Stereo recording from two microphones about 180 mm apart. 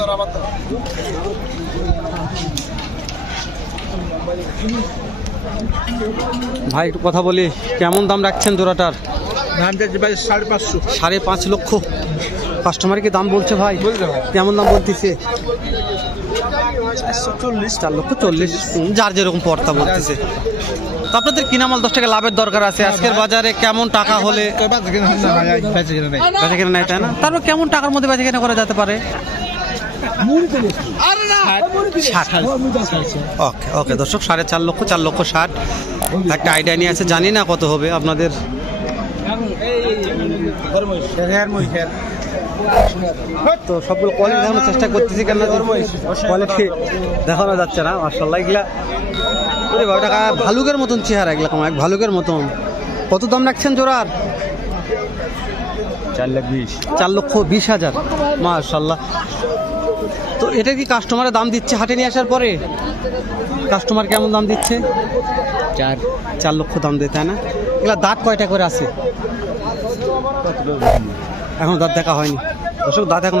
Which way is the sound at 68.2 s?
15° right (ahead or behind).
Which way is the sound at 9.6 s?
75° left (ahead or behind).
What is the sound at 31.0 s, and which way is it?
Speech, 50° right (ahead or behind).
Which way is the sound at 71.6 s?
15° right (ahead or behind).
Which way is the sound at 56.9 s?
10° right (ahead or behind).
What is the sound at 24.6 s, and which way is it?
Speech, 70° left (ahead or behind).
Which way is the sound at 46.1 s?
Centre (ahead or behind).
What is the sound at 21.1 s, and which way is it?
A man's voice, 5° right (ahead or behind).